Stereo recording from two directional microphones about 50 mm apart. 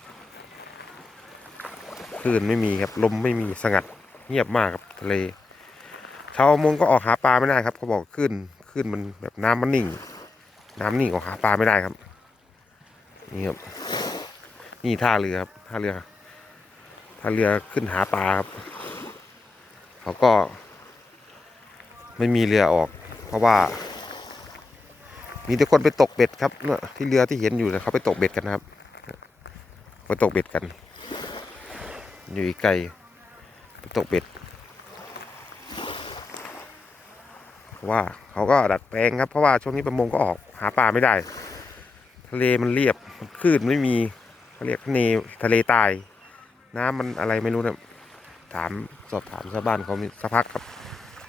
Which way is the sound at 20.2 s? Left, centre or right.
Centre.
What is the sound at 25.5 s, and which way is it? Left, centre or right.
Speech, centre.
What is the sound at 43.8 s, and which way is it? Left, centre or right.
Speech, left.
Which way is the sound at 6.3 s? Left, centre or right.
Centre.